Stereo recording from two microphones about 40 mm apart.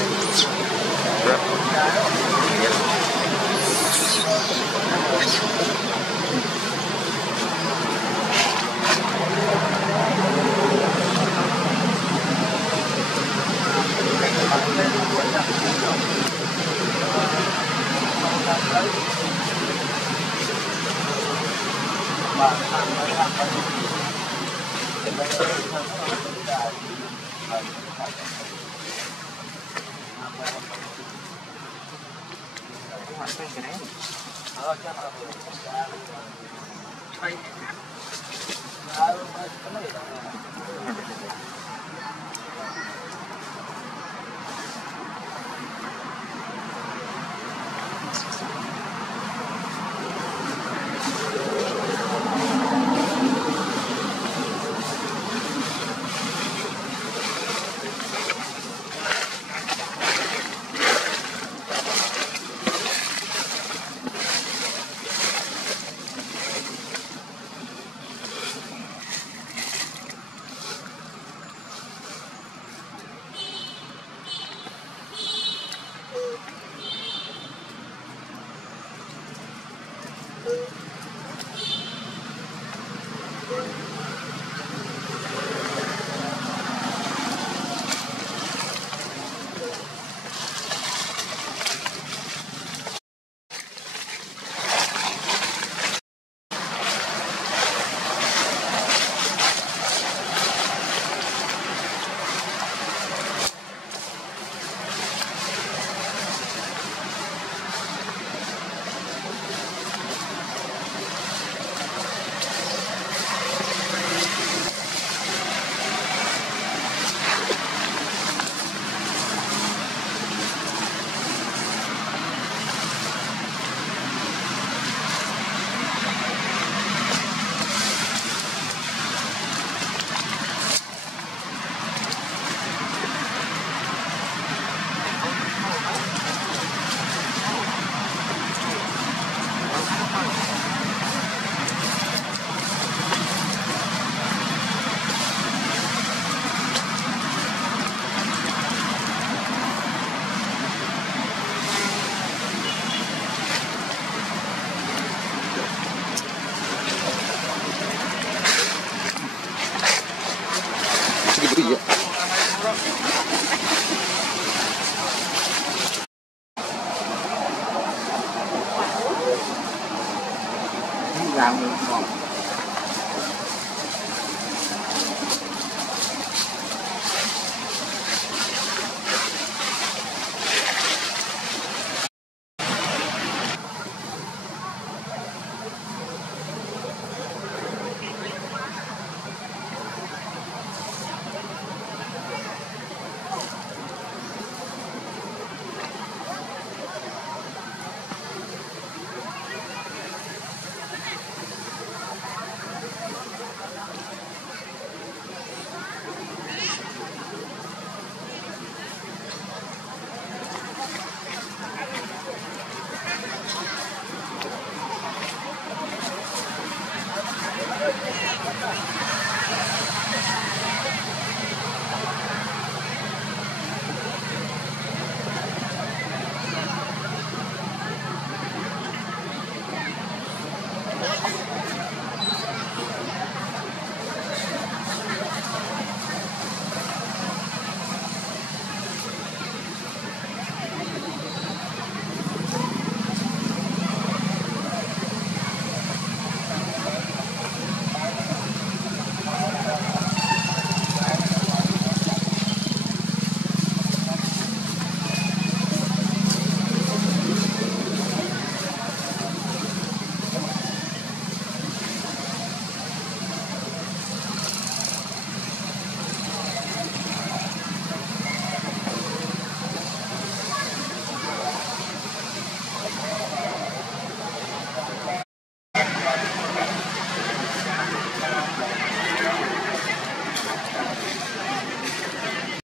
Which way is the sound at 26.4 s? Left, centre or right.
Centre.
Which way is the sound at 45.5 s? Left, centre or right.
Centre.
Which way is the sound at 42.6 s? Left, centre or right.
Centre.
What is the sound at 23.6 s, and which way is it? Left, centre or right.
Vehicle, centre.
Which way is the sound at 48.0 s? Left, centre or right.
Centre.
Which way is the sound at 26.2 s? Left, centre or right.
Centre.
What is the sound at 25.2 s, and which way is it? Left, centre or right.
Speech, centre.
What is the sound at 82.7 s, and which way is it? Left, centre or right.
Vehicle, centre.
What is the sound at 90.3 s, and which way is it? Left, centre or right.
Boat, centre.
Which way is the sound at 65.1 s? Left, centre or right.
Right.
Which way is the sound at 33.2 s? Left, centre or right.
Centre.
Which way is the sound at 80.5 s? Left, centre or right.
Centre.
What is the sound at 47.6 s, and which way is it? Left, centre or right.
Vehicle, centre.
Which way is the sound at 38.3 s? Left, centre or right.
Centre.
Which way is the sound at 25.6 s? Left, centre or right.
Centre.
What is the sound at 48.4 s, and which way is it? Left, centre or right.
Vehicle, centre.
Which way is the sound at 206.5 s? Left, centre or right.
Right.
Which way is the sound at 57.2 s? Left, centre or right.
Centre.